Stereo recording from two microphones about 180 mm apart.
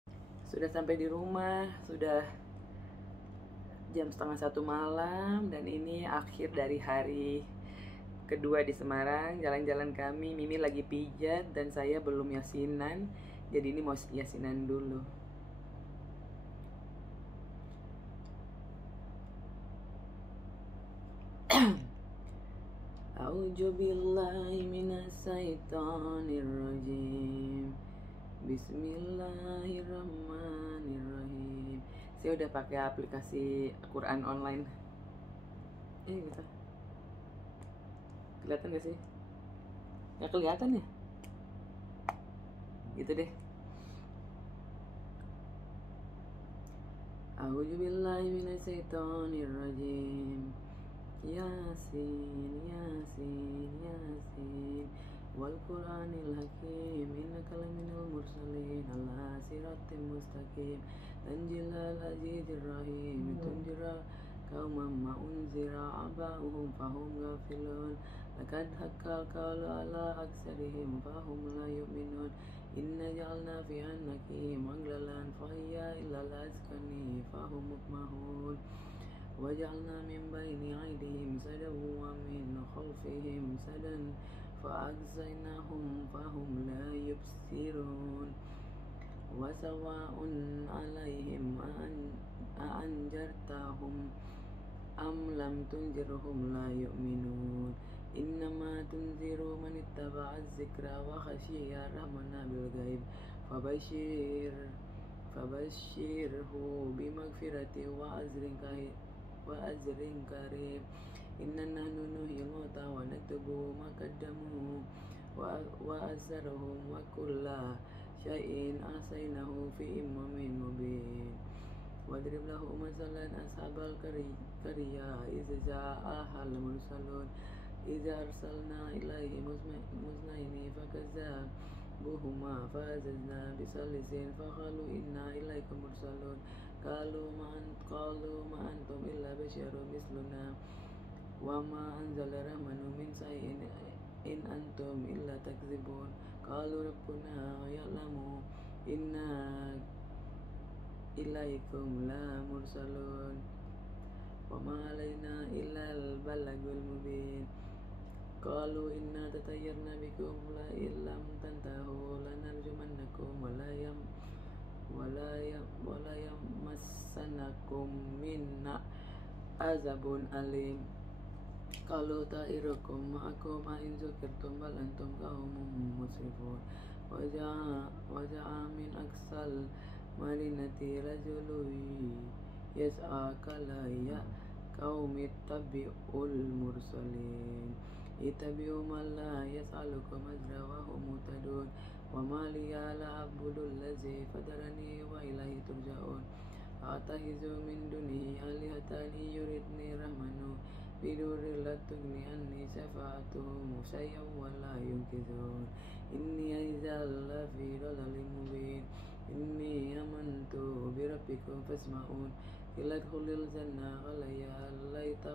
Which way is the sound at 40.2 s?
20° right (ahead or behind).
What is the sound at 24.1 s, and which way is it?
Music, 15° right (ahead or behind).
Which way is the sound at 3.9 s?
10° right (ahead or behind).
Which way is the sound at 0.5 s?
5° right (ahead or behind).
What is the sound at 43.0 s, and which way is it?
Speech, 15° right (ahead or behind).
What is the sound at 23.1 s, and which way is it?
Speech, 10° right (ahead or behind).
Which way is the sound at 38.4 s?
25° right (ahead or behind).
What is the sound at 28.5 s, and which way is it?
Speech, 10° right (ahead or behind).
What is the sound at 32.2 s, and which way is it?
Speech, 10° right (ahead or behind).